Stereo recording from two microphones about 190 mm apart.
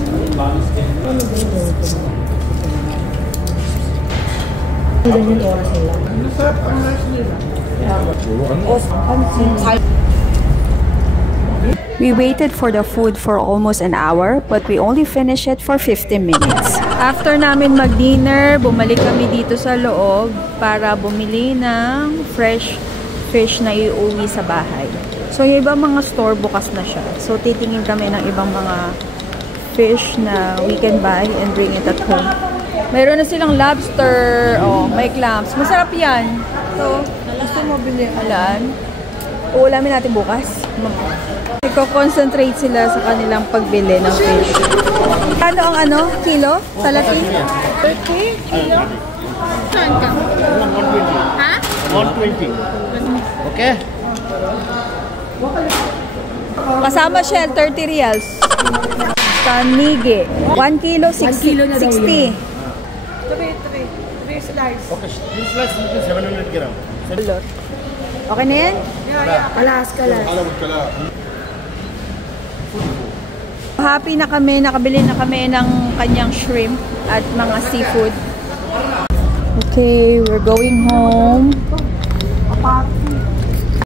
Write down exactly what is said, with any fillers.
Ganyan oras nila. Masarap ang rice nila. We waited for the food for almost an hour, but we only finished it for fifteen minutes. After namin mag-dinner, bumalik kami dito sa loob para bumili ng fresh fish na iuwi sa bahay. So, yung ibang mga store bukas na siya. So, titingin kami ng ibang mga fish na we can buy and bring it at home. Mayroon na silang lobster, oh, may clams. Masarap yan. So, gusto mo bili alan? Uulamin natin bukas. Iko-concentrate sila sa kanilang pagbili ng fish. Ano ang ano? Kilo? Talapin? thirty? Kilo? Saan ka? Ha? one twenty. Okay? Kasama shell, thirty reals. Tanigi. one kilo, sixty. sixty. three, three. three slices. Okay, three slices, seven hundred grams. Okay na yan? Yeah, yeah. Kalas, kalas. Happy na kami, nakabili na kami ng kanyang shrimp at mga seafood. Okay, we're going home.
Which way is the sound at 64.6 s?
55° right (ahead or behind).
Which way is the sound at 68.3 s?
15° right (ahead or behind).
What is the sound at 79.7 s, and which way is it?
Speech, 20° right (ahead or behind).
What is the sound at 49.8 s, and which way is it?
Speech, 70° left (ahead or behind).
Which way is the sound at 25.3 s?
15° right (ahead or behind).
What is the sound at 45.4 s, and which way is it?
A woman's voice, 10° right (ahead or behind).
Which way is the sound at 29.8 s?
10° right (ahead or behind).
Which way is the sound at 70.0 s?
70° left (ahead or behind).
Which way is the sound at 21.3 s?
5° right (ahead or behind).